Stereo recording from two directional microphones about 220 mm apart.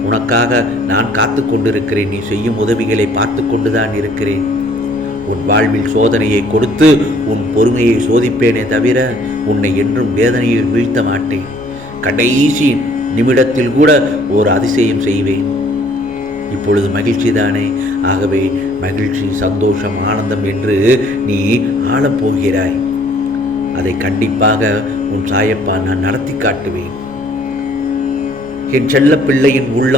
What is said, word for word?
உனக்காக நான் காத்து கொண்டிருக்கிறேன். நீ செய்யும் உதவிகளை பார்த்து கொண்டுதான் இருக்கிறேன். உன் வாழ்வில் சோதனையை கொடுத்து உன் பொறுமையை சோதிப்பேனே தவிர உன்னை என்றும் வேதனையில் வீழ்த்த மாட்டேன். கடைசி நிமிடத்தில் கூட ஒரு அதிசயம் செய்வேன். இப்பொழுது மகிழ்ச்சி தானே? ஆகவே மகிழ்ச்சி, சந்தோஷம், ஆனந்தம் என்று நீ ஆளப்போகிறாய். அதை கண்டிப்பாக உன் சாயப்பா நான் நடத்தி காட்டுவேன். என் செல்ல பிள்ளையின் உள்ளம்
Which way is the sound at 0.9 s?
60° right (ahead or behind).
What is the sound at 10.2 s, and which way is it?
A man's voice, 65° right (ahead or behind).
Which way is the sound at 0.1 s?
70° right (ahead or behind).